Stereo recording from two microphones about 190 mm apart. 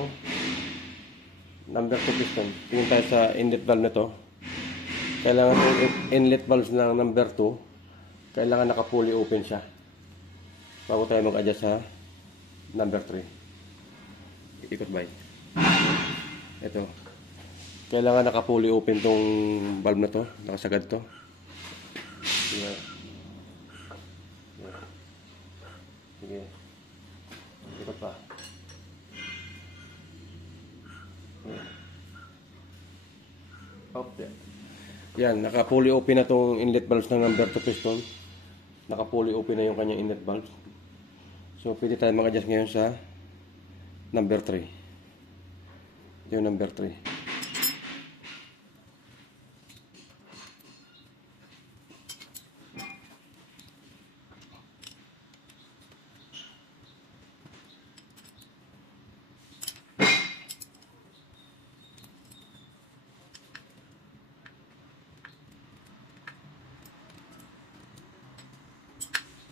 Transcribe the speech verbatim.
number two piston. Tingin tayo sa inlet valve na to. Kailangan itong inlet valve ng number two. Kailangan naka-fully open siya bago tayo mag-adjust sa number three. Ikot ba? Ito. Kailangan naka-fully open tong valve na to. Nakasagad to. Yeah. Yeah. Sige. Ikot pa. Yeah. Okay. Yan, naka-fully open na tong inlet valves ng number two piston. Naka-fully open na yung kanyang inlet valve. So, pwede tayo mag-adjust ngayon sa number three. Ito yung number three.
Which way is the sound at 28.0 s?
15° left (ahead or behind).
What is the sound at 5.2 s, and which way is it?
Speech, 35° left (ahead or behind).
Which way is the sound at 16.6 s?
60° left (ahead or behind).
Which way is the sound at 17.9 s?
30° left (ahead or behind).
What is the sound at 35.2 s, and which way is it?
Speech, 55° left (ahead or behind).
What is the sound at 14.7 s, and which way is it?
Speech, 60° left (ahead or behind).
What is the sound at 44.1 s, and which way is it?
Speech, 50° left (ahead or behind).